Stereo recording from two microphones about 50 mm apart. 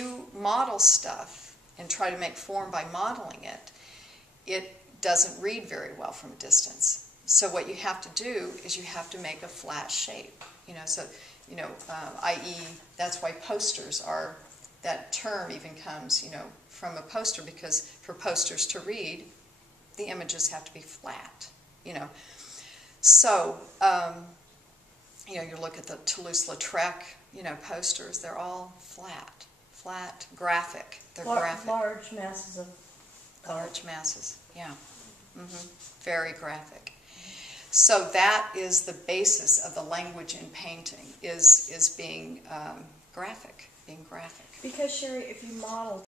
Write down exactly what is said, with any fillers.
model stuff and try to make form by modeling it, it doesn't read very well from a distance. So what you have to do is you have to make a flat shape. You know, so, you know, um, that is that's why posters are, that term even comes, you know, from a poster, because for posters to read, the images have to be flat, you know. So, um, you know, you look at the Toulouse-Lautrec, you know, posters, they're all flat, flat, graphic. They're Lar graphic. Large masses of Large masses, yeah. Mm-hmm. Very graphic. So that is the basis of the language in painting, is, is being um, graphic, being graphic. Because, Sherry, if you model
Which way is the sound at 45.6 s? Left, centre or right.
Left.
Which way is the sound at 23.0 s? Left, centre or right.
Centre.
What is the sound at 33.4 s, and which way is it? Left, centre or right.
A woman's voice, centre.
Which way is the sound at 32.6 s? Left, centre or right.
Left.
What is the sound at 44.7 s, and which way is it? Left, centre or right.
Speech, centre.